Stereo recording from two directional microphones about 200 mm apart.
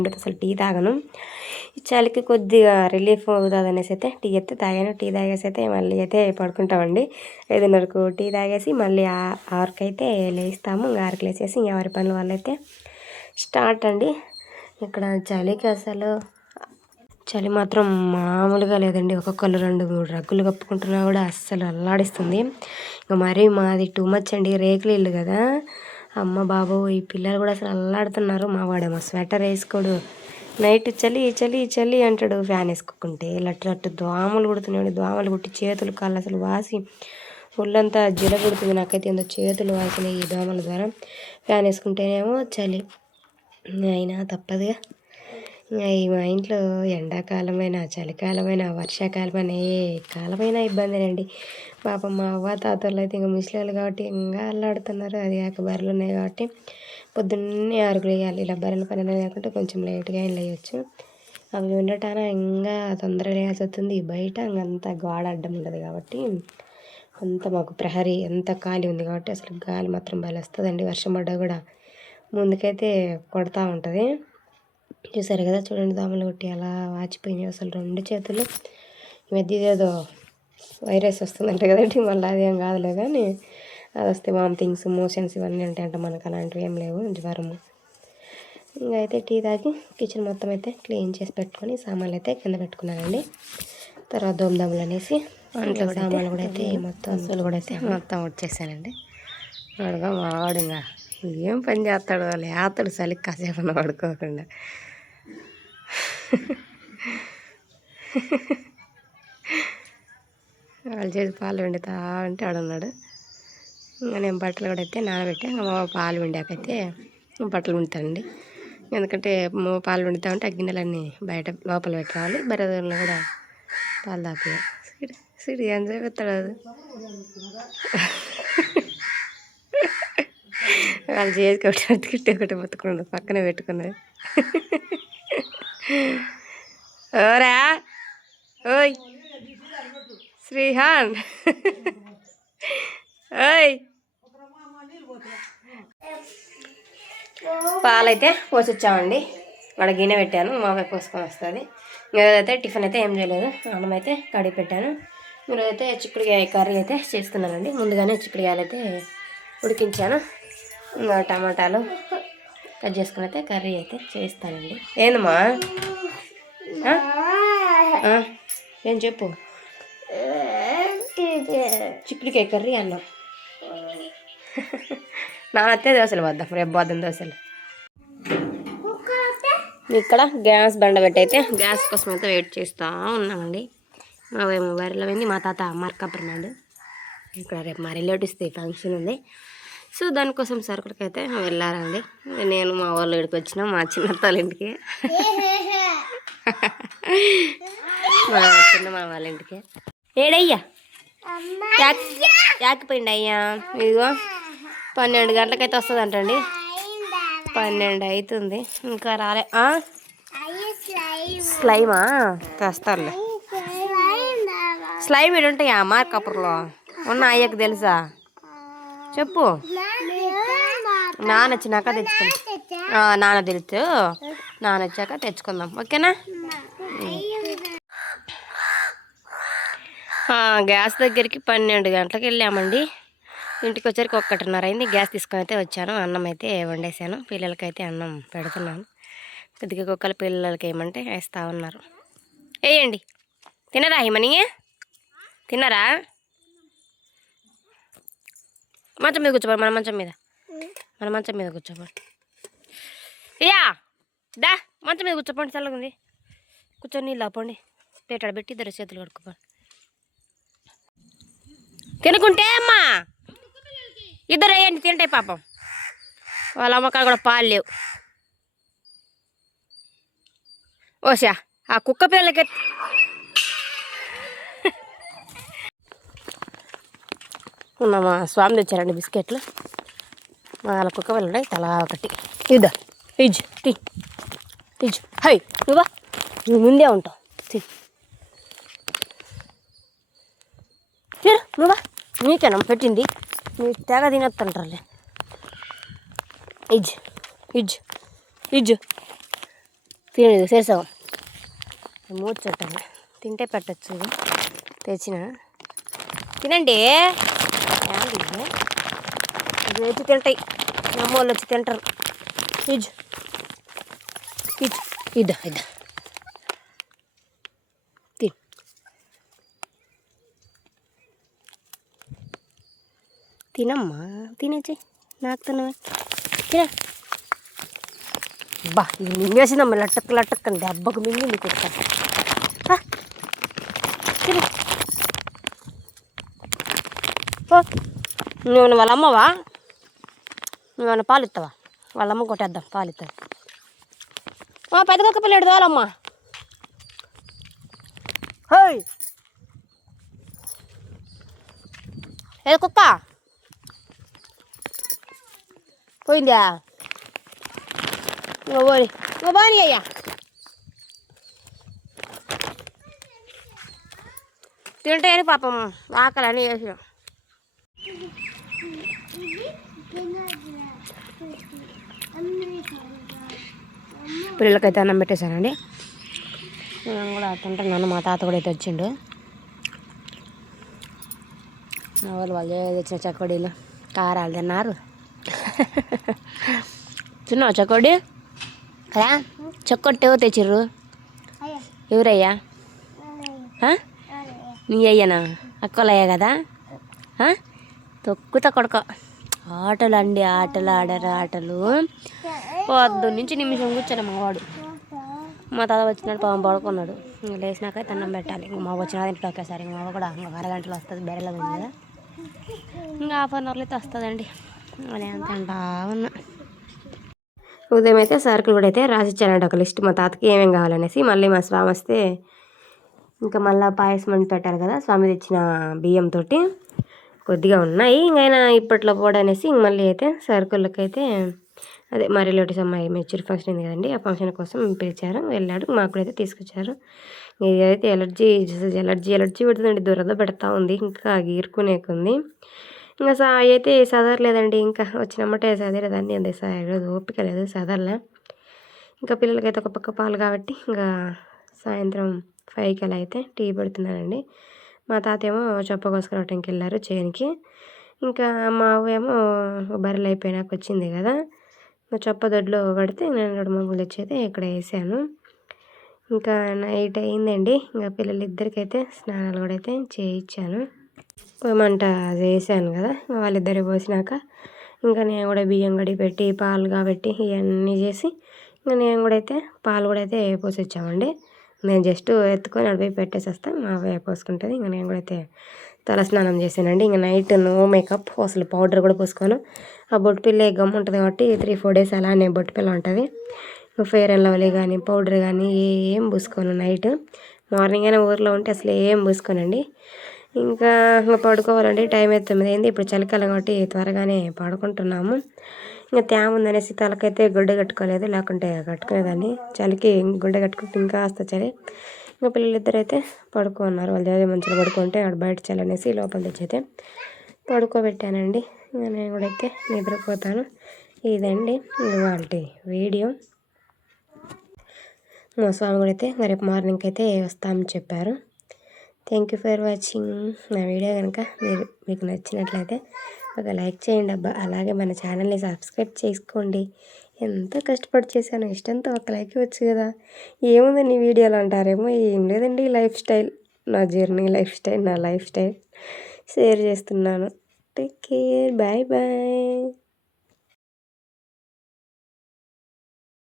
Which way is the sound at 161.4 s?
15° right (ahead or behind).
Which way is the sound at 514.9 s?
10° left (ahead or behind).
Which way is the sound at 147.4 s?
Centre (ahead or behind).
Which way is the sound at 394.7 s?
25° right (ahead or behind).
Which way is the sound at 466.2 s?
10° left (ahead or behind).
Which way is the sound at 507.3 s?
5° left (ahead or behind).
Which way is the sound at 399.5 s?
25° right (ahead or behind).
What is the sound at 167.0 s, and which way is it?
Babbling, 35° left (ahead or behind).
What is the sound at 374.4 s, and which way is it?
Speech, 15° left (ahead or behind).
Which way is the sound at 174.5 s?
5° left (ahead or behind).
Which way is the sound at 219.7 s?
10° right (ahead or behind).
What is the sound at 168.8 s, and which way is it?
Speech, 35° left (ahead or behind).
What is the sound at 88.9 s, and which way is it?
Speech, 5° left (ahead or behind).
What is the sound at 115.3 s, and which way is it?
A woman's voice, centre (ahead or behind).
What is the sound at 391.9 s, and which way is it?
Speech, 20° right (ahead or behind).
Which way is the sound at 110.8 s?
Centre (ahead or behind).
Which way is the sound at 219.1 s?
10° left (ahead or behind).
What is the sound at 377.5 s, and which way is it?
Speech, 25° right (ahead or behind).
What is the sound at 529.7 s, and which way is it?
A child's voice, 35° left (ahead or behind).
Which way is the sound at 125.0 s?
5° right (ahead or behind).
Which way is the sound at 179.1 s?
35° left (ahead or behind).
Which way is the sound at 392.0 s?
20° right (ahead or behind).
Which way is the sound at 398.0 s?
15° right (ahead or behind).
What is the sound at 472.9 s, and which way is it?
Speech, 10° left (ahead or behind).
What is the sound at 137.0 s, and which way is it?
A woman's voice, 5° right (ahead or behind).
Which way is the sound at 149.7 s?
10° right (ahead or behind).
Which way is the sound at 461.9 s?
10° left (ahead or behind).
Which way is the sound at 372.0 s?
10° left (ahead or behind).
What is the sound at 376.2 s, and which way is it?
Rodents, 5° right (ahead or behind).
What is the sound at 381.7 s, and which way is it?
Speech, 25° right (ahead or behind).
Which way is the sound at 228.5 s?
25° right (ahead or behind).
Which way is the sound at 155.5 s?
25° right (ahead or behind).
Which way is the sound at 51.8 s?
35° right (ahead or behind).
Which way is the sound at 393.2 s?
25° right (ahead or behind).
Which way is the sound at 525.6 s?
10° left (ahead or behind).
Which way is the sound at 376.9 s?
15° right (ahead or behind).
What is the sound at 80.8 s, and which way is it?
Speech, centre (ahead or behind).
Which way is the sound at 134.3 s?
Centre (ahead or behind).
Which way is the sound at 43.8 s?
Centre (ahead or behind).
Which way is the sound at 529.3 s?
15° left (ahead or behind).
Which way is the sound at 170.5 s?
45° left (ahead or behind).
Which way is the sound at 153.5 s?
40° right (ahead or behind).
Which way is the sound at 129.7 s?
5° right (ahead or behind).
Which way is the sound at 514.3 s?
35° left (ahead or behind).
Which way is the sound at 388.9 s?
20° right (ahead or behind).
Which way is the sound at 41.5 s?
Centre (ahead or behind).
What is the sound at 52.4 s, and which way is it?
Speech, 5° left (ahead or behind).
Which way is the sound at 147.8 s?
5° left (ahead or behind).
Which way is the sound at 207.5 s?
10° right (ahead or behind).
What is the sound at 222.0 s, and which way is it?
A child's voice, 10° right (ahead or behind).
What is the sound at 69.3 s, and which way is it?
Speech, 5° left (ahead or behind).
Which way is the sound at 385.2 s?
20° right (ahead or behind).